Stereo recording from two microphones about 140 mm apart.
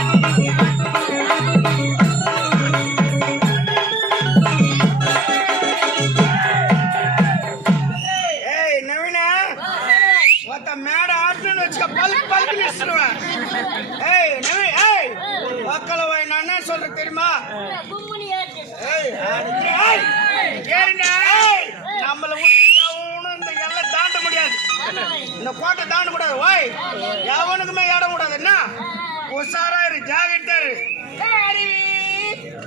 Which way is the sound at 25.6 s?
55° left (ahead or behind).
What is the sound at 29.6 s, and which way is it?
A man's voice, 70° left (ahead or behind).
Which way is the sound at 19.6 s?
45° left (ahead or behind).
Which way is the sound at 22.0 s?
50° left (ahead or behind).